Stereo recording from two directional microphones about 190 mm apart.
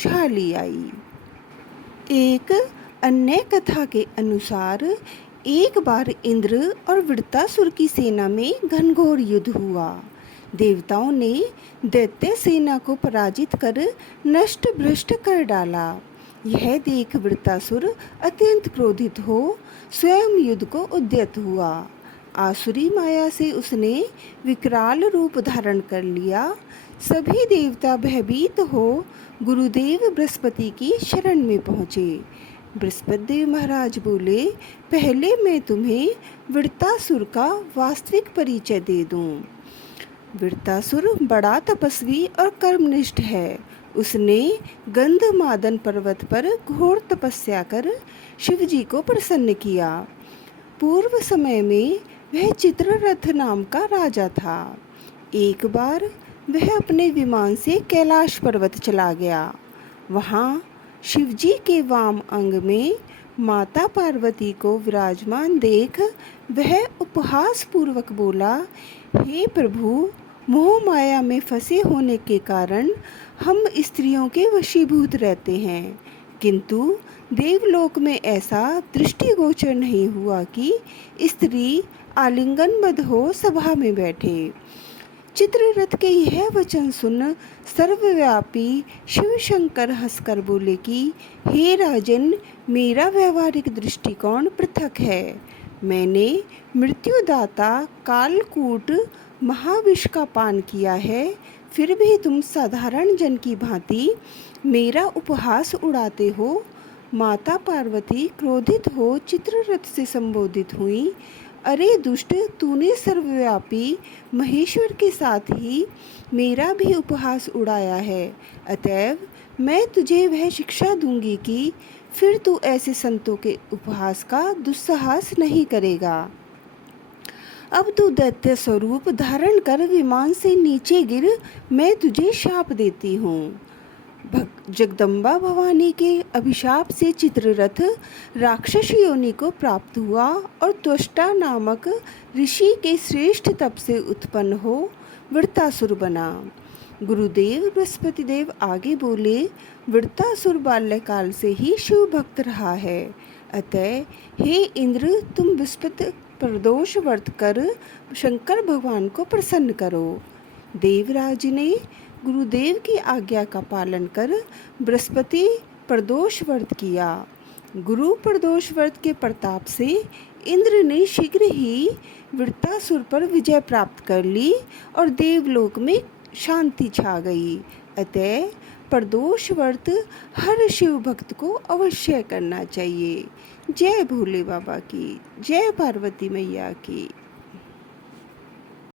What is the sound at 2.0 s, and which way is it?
A woman's voice, 50° left (ahead or behind).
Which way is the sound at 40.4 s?
50° left (ahead or behind).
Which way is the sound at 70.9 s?
55° left (ahead or behind).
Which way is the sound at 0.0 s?
50° left (ahead or behind).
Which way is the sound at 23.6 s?
50° left (ahead or behind).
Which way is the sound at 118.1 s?
50° left (ahead or behind).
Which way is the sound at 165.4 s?
45° left (ahead or behind).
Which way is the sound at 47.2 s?
50° left (ahead or behind).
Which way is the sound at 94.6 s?
50° left (ahead or behind).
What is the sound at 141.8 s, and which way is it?
A woman's voice, 45° left (ahead or behind).